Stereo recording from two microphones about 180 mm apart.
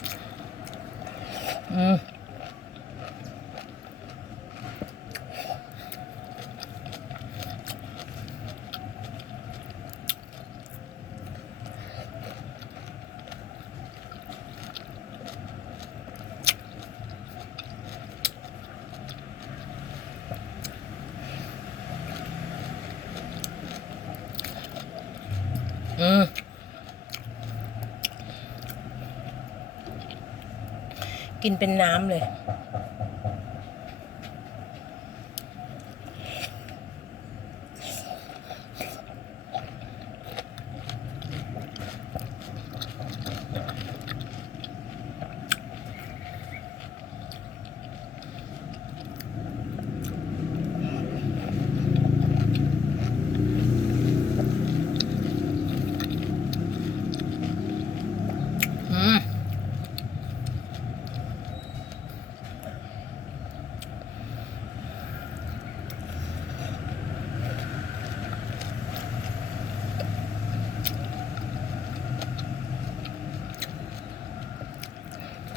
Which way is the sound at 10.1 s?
50° right (ahead or behind).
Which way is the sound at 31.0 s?
40° right (ahead or behind).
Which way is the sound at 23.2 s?
60° right (ahead or behind).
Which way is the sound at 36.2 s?
80° right.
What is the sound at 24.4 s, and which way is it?
Biting, 60° right (ahead or behind).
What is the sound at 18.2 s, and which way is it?
Keys jangling, 60° right (ahead or behind).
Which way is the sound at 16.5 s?
65° right (ahead or behind).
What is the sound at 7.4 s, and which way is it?
Keys jangling, 50° right (ahead or behind).